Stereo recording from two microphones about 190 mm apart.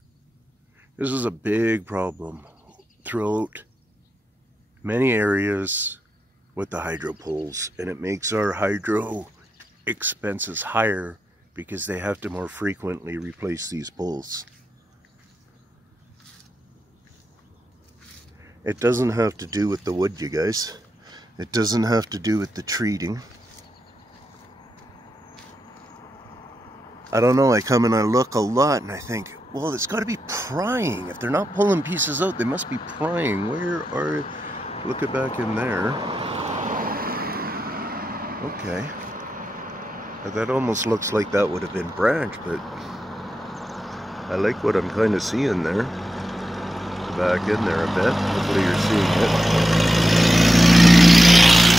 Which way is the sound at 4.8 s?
10° right (ahead or behind).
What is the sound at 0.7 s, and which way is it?
Speech, 10° right (ahead or behind).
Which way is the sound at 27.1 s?
15° right (ahead or behind).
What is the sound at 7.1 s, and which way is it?
Speech, 20° right (ahead or behind).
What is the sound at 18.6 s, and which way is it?
Speech, 15° right (ahead or behind).